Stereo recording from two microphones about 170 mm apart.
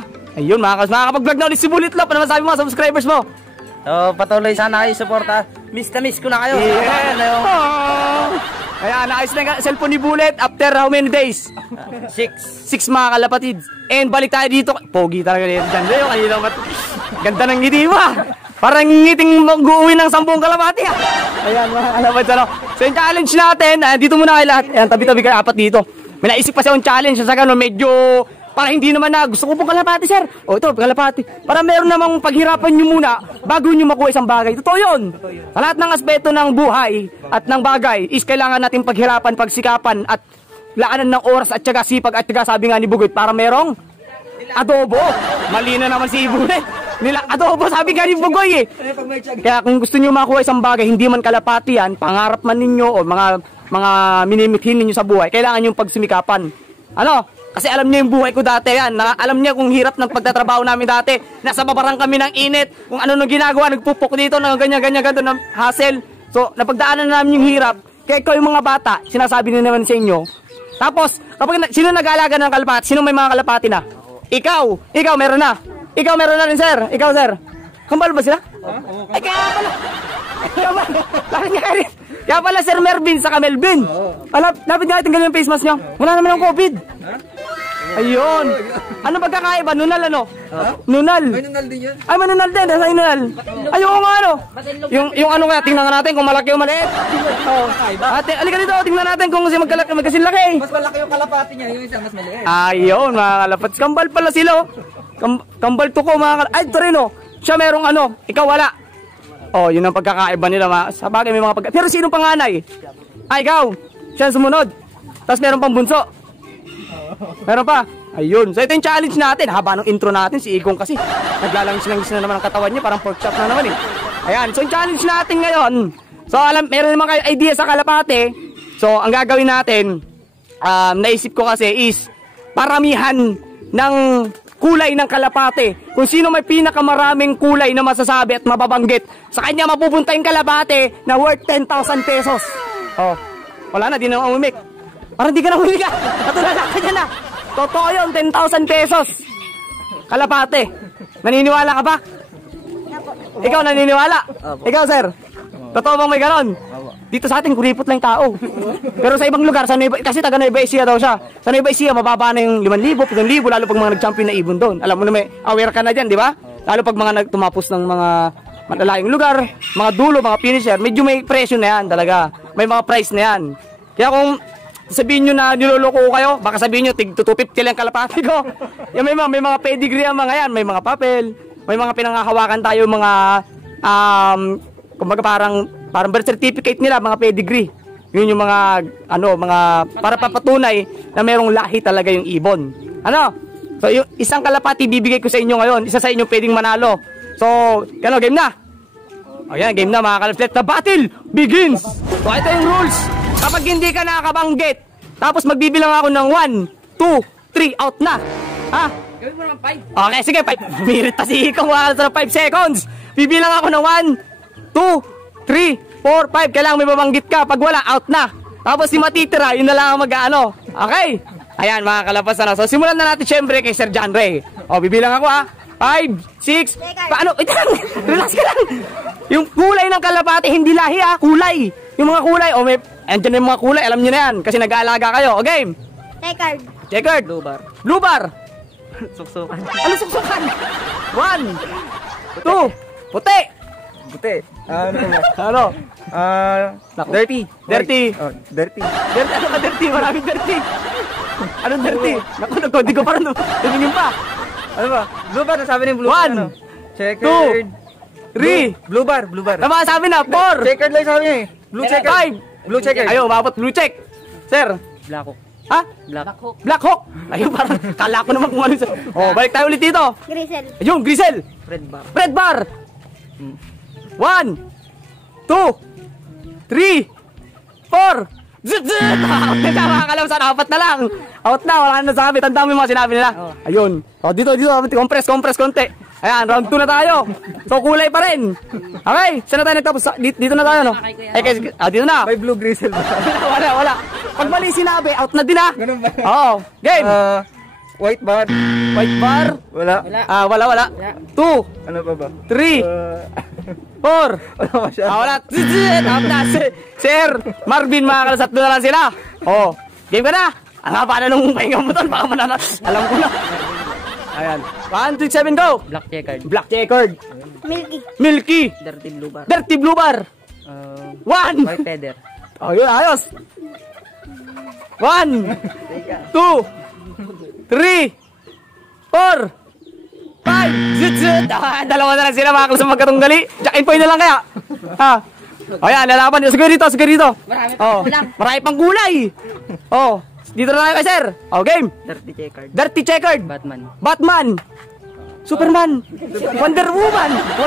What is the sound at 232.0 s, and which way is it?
Speech, 10° left (ahead or behind).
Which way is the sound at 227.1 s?
5° left (ahead or behind).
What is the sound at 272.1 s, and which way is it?
A man's voice, 5° right (ahead or behind).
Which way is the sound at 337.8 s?
Centre (ahead or behind).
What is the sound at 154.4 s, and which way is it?
Speech, 15° left (ahead or behind).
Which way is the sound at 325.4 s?
50° left (ahead or behind).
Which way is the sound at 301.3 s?
Centre (ahead or behind).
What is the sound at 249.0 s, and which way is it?
Speech, centre (ahead or behind).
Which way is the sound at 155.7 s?
5° left (ahead or behind).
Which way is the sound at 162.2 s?
Centre (ahead or behind).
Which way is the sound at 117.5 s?
5° left (ahead or behind).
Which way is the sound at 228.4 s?
Centre (ahead or behind).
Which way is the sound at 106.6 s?
15° left (ahead or behind).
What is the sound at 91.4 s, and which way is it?
A man's voice, 70° right (ahead or behind).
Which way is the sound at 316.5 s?
15° left (ahead or behind).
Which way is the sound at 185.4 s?
Centre (ahead or behind).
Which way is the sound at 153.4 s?
5° left (ahead or behind).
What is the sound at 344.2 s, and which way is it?
Speech, 15° left (ahead or behind).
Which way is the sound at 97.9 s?
Centre (ahead or behind).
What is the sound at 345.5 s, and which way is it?
Speech, centre (ahead or behind).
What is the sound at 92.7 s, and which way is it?
Speech, 10° left (ahead or behind).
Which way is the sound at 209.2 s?
65° right (ahead or behind).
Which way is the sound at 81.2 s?
5° left (ahead or behind).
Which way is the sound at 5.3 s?
10° left (ahead or behind).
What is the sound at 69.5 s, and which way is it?
A man's voice, 10° left (ahead or behind).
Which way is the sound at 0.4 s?
Centre (ahead or behind).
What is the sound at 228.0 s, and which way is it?
Speech, 10° right (ahead or behind).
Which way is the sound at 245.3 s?
5° left (ahead or behind).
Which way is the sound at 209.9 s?
Centre (ahead or behind).